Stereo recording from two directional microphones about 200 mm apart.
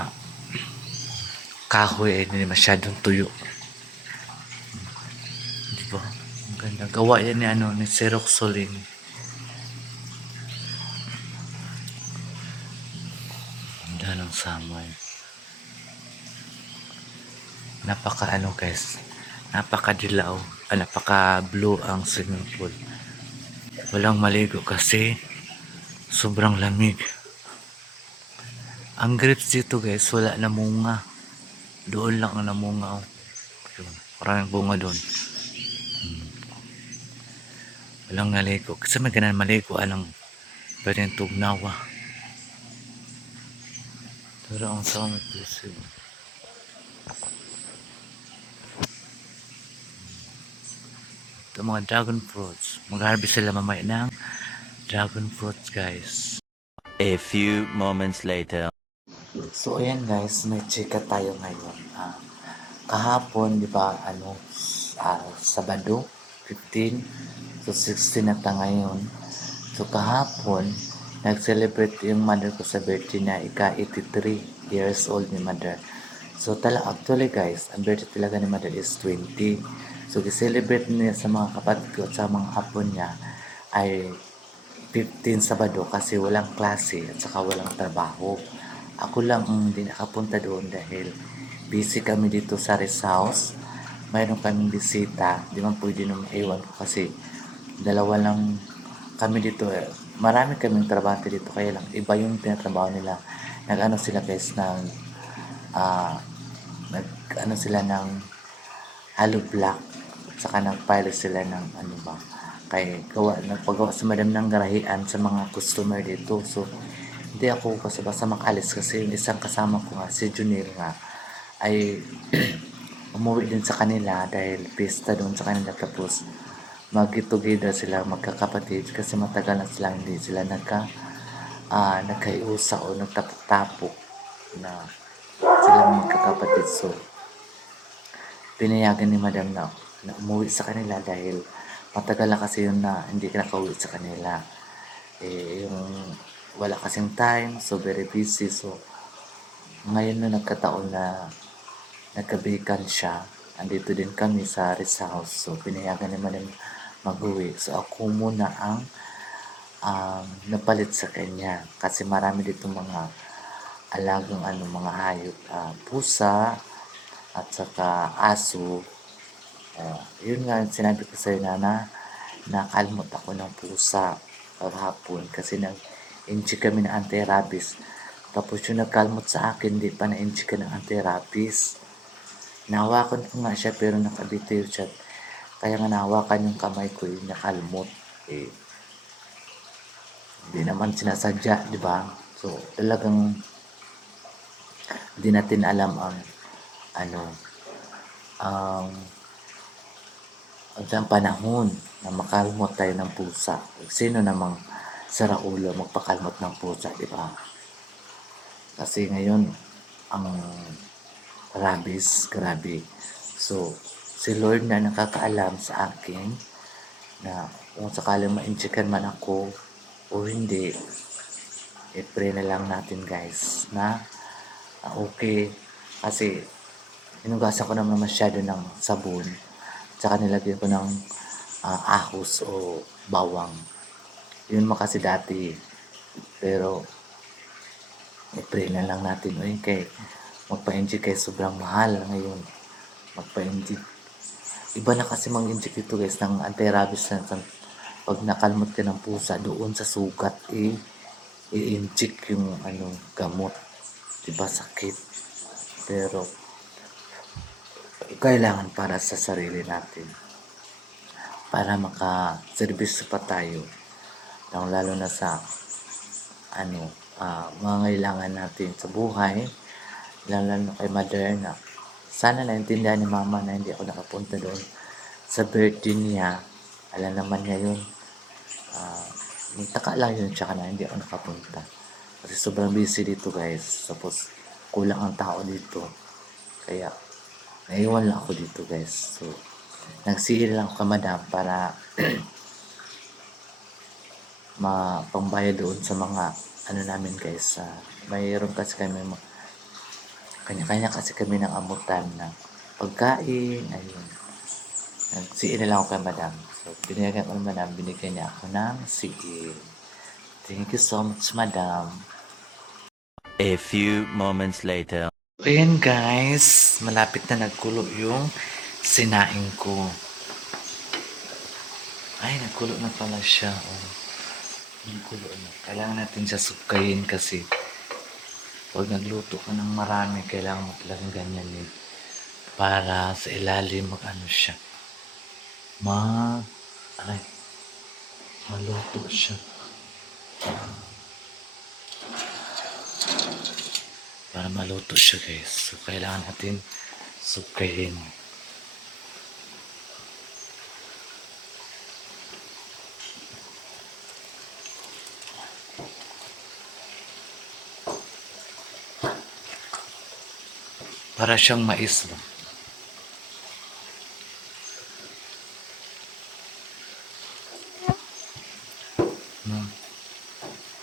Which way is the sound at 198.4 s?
Centre (ahead or behind).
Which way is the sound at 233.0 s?
10° right (ahead or behind).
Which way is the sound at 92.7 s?
10° right (ahead or behind).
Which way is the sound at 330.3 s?
10° left (ahead or behind).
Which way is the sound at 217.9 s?
5° right (ahead or behind).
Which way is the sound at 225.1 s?
10° right (ahead or behind).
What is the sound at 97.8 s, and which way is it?
Speech, 10° right (ahead or behind).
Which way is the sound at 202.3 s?
5° right (ahead or behind).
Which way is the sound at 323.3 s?
5° right (ahead or behind).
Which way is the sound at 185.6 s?
10° right (ahead or behind).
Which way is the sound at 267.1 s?
5° right (ahead or behind).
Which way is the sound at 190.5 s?
10° right (ahead or behind).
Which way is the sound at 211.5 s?
10° right (ahead or behind).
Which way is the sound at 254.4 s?
10° right (ahead or behind).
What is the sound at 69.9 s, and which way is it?
Speech, centre (ahead or behind).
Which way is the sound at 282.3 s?
5° right (ahead or behind).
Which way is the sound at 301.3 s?
10° right (ahead or behind).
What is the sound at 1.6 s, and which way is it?
Speech, 15° left (ahead or behind).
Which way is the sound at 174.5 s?
10° right (ahead or behind).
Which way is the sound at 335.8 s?
10° left (ahead or behind).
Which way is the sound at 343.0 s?
50° left (ahead or behind).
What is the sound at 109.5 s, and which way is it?
Speech, 5° right (ahead or behind).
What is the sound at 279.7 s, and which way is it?
Speech, centre (ahead or behind).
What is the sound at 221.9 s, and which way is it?
Speech, 10° right (ahead or behind).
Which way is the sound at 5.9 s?
20° right (ahead or behind).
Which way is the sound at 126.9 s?
10° right (ahead or behind).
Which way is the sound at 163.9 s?
5° right (ahead or behind).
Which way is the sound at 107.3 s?
10° right (ahead or behind).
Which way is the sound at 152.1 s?
10° right (ahead or behind).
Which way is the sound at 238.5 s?
5° right (ahead or behind).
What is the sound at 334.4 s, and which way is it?
Mantra, 10° left (ahead or behind).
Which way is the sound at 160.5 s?
5° right (ahead or behind).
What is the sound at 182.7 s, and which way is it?
Speech, 5° right (ahead or behind).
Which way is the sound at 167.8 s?
10° right (ahead or behind).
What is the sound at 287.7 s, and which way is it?
Speech, 5° right (ahead or behind).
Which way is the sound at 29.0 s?
Centre (ahead or behind).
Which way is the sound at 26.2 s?
5° left (ahead or behind).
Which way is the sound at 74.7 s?
5° right (ahead or behind).